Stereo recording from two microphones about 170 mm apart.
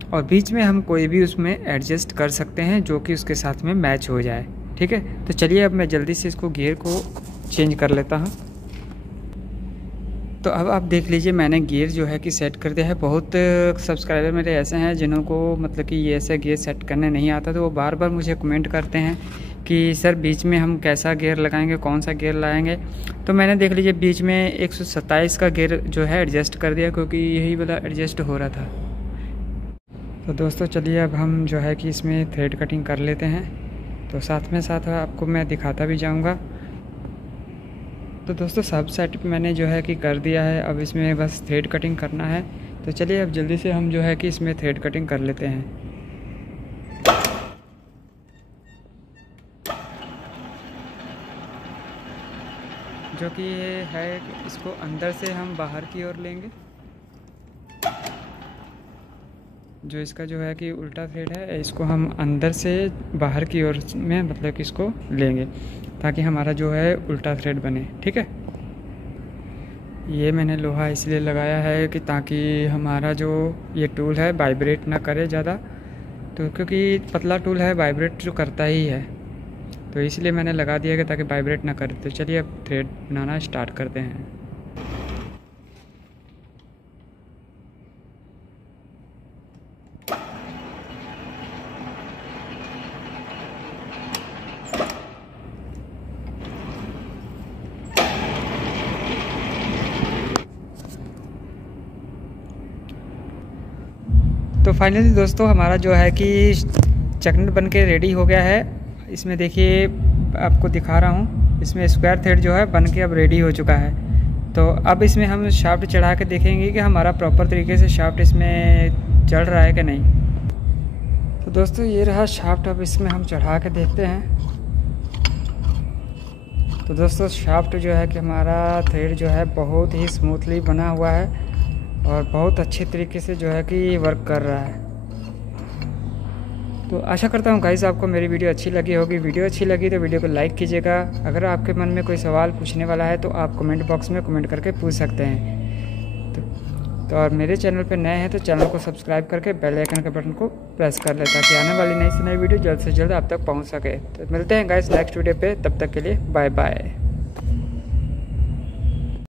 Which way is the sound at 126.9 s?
Centre (ahead or behind).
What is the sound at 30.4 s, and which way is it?
Speech, 10° left (ahead or behind).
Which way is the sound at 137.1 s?
5° left (ahead or behind).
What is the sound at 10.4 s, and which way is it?
Speech, 5° right (ahead or behind).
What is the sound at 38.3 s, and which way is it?
Speech, 5° right (ahead or behind).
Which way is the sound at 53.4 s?
10° right (ahead or behind).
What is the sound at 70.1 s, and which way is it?
Speech, 10° right (ahead or behind).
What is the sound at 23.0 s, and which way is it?
Speech, 10° right (ahead or behind).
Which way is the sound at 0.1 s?
15° right (ahead or behind).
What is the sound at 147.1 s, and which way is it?
Speech, centre (ahead or behind).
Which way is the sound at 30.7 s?
10° right (ahead or behind).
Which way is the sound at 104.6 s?
Centre (ahead or behind).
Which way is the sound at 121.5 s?
Centre (ahead or behind).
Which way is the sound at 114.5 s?
5° right (ahead or behind).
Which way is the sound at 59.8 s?
5° right (ahead or behind).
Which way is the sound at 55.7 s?
25° right (ahead or behind).